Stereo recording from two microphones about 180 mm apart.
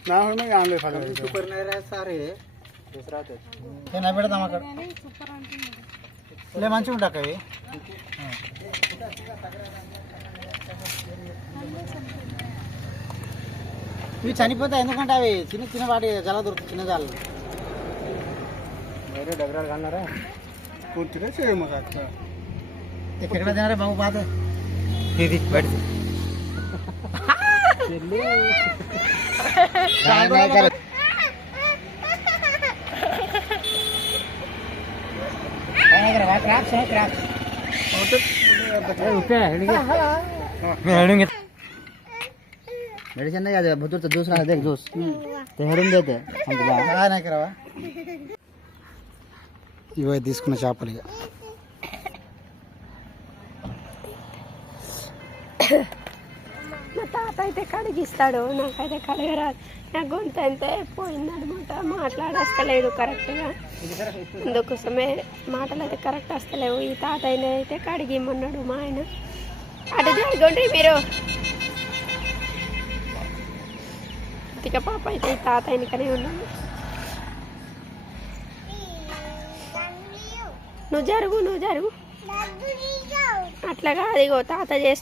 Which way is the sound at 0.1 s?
50° right (ahead or behind).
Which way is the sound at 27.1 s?
10° right (ahead or behind).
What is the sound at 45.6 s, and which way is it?
Speech, 40° left (ahead or behind).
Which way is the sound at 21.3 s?
45° right (ahead or behind).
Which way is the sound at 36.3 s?
30° right (ahead or behind).